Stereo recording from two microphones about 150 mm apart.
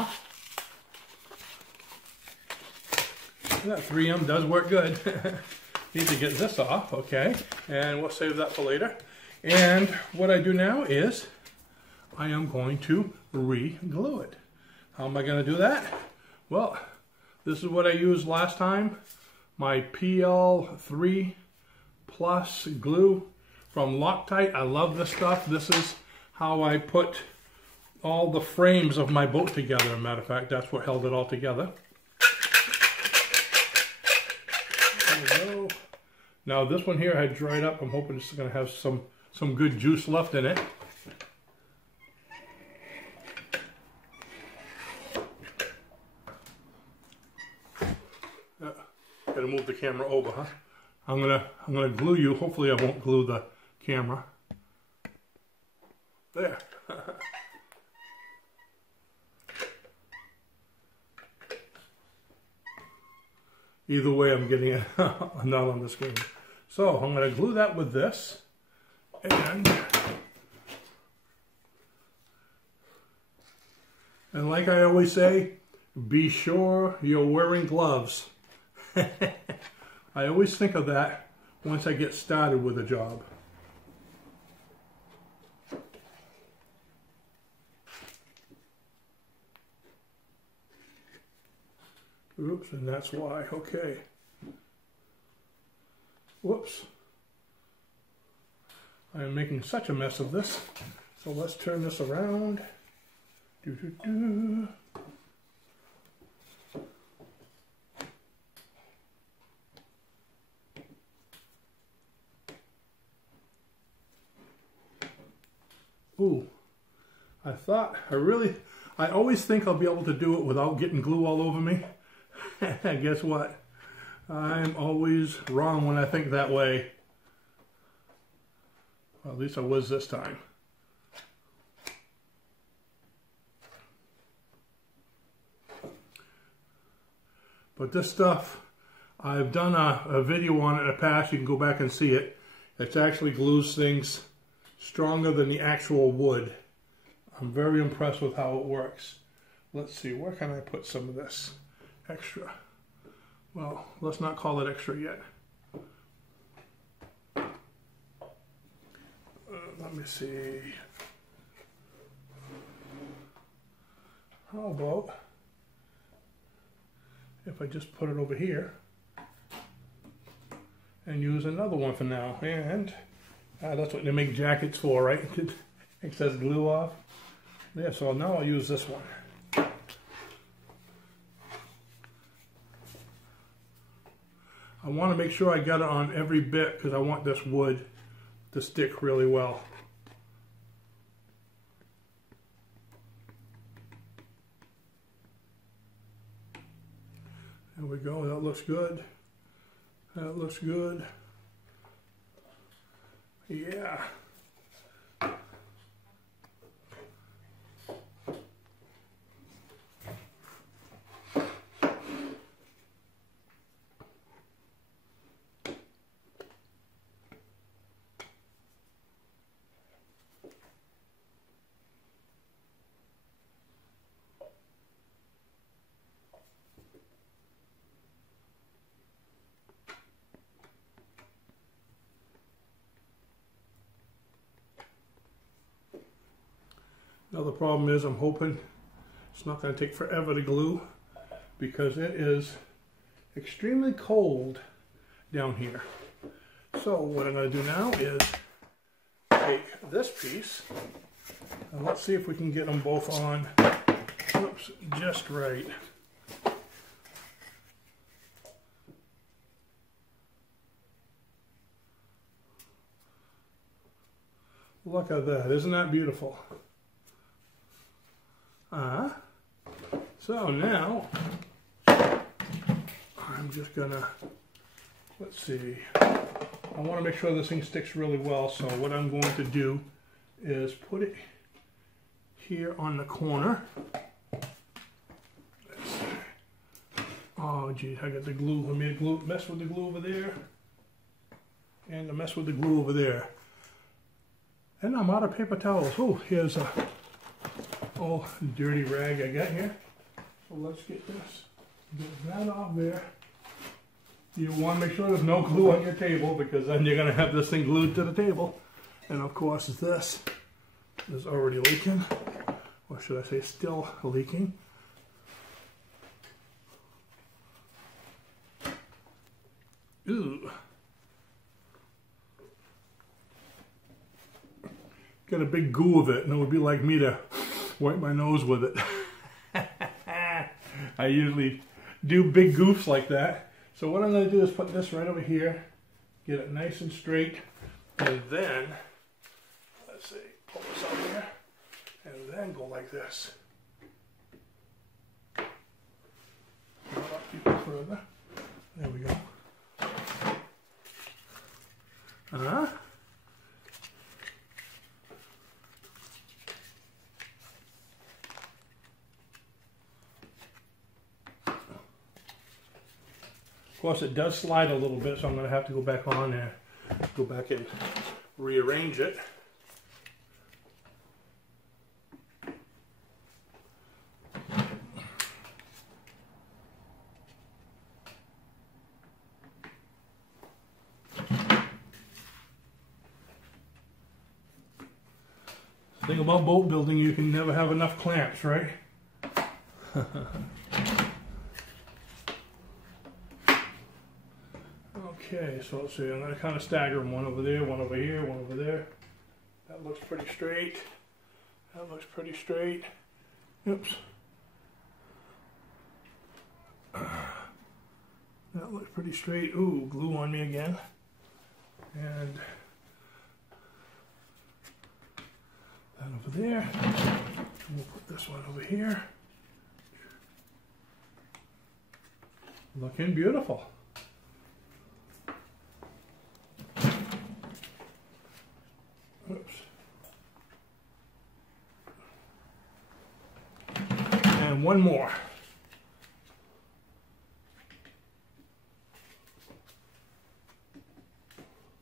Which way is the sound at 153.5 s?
5° left (ahead or behind).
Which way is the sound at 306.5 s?
Centre (ahead or behind).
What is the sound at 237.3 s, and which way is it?
Speech, 25° left (ahead or behind).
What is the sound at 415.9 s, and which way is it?
Speech, 40° left (ahead or behind).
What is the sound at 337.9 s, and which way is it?
Speech, 10° left (ahead or behind).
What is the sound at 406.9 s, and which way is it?
Gasp, 10° left (ahead or behind).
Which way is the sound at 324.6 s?
5° right (ahead or behind).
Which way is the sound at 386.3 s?
35° left (ahead or behind).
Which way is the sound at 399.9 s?
5° left (ahead or behind).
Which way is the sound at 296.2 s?
Centre (ahead or behind).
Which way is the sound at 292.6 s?
25° left (ahead or behind).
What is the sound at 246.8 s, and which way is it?
Speech, 20° left (ahead or behind).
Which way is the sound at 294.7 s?
15° left (ahead or behind).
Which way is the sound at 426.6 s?
40° left (ahead or behind).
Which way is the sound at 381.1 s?
35° left (ahead or behind).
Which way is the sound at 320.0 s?
Centre (ahead or behind).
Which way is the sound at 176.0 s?
5° left (ahead or behind).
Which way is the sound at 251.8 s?
20° left (ahead or behind).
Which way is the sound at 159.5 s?
20° left (ahead or behind).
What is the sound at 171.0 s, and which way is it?
Speech, 5° left (ahead or behind).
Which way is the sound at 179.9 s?
Centre (ahead or behind).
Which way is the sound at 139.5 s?
10° left (ahead or behind).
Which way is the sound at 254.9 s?
5° left (ahead or behind).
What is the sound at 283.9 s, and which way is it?
Finger snapping, 20° right (ahead or behind).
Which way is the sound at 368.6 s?
20° left (ahead or behind).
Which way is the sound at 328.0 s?
5° left (ahead or behind).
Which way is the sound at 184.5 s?
15° left (ahead or behind).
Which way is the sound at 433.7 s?
35° left (ahead or behind).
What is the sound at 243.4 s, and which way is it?
Speech, centre (ahead or behind).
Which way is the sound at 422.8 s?
10° left (ahead or behind).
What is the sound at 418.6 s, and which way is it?
Speech, 15° left (ahead or behind).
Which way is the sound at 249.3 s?
15° left (ahead or behind).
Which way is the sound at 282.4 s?
10° left (ahead or behind).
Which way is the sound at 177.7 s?
15° left (ahead or behind).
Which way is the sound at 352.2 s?
20° left (ahead or behind).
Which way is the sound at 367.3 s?
30° left (ahead or behind).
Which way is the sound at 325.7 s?
15° left (ahead or behind).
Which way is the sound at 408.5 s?
20° left (ahead or behind).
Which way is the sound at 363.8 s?
15° left (ahead or behind).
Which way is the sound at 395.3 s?
5° left (ahead or behind).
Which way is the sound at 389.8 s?
25° left (ahead or behind).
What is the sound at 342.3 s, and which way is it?
Speech, 5° right (ahead or behind).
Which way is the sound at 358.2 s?
20° left (ahead or behind).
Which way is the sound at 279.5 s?
Centre (ahead or behind).